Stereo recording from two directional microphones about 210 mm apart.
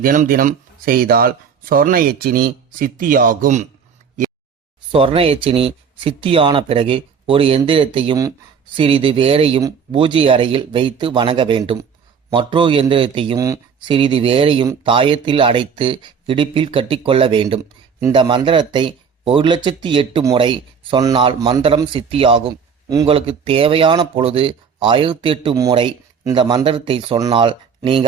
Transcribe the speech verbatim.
தினம் தினம் செய்தால் சொர்ண எச்சினி சித்தியாகும். சொர்ண எச்சினி சித்தியான பிறகு ஒரு எந்திரத்தையும் சிறிது வேரையும் பூஜை அறையில் வைத்து வணங்க வேண்டும். மற்றொரு எந்திரத்தையும் சிறிது வேரையும் தாயத்தில் அடைத்து இடுப்பில் கட்டிக்கொள்ள வேண்டும். இந்த மந்திரத்தை ஒரு லட்சத்தி எட்டு முறை சொன்னால் மந்திரம் சித்தியாகும். உங்களுக்கு தேவையான பொழுது ஆயிரத்தி எட்டு முறை இந்த மந்திரத்தை சொன்னால் நீங்கள்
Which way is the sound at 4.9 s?
25° right (ahead or behind).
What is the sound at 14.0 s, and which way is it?
Speech, 25° right (ahead or behind).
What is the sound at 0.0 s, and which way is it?
Speech, 40° right (ahead or behind).